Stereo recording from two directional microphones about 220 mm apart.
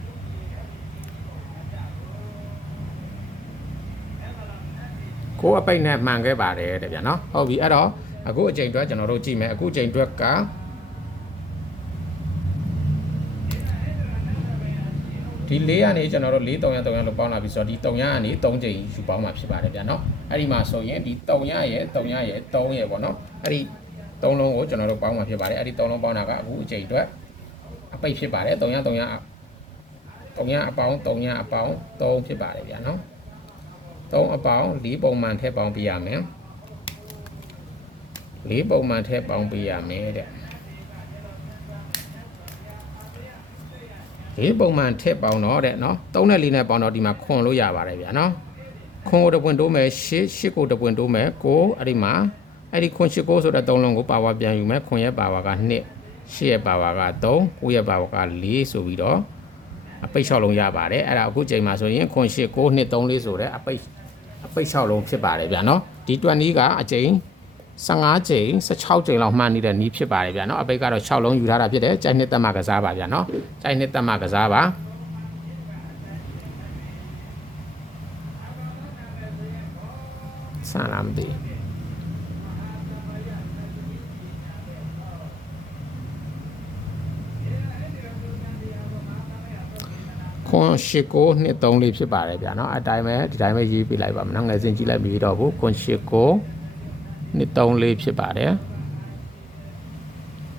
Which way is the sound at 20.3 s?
55° left (ahead or behind).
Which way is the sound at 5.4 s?
10° left (ahead or behind).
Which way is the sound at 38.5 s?
45° left (ahead or behind).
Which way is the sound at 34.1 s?
50° left (ahead or behind).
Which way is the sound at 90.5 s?
35° left (ahead or behind).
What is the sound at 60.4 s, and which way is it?
Speech, 40° left (ahead or behind).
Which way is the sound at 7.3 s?
25° left (ahead or behind).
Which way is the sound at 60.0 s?
40° left (ahead or behind).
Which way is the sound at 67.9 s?
20° left (ahead or behind).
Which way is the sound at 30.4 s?
50° left (ahead or behind).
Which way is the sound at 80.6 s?
10° left (ahead or behind).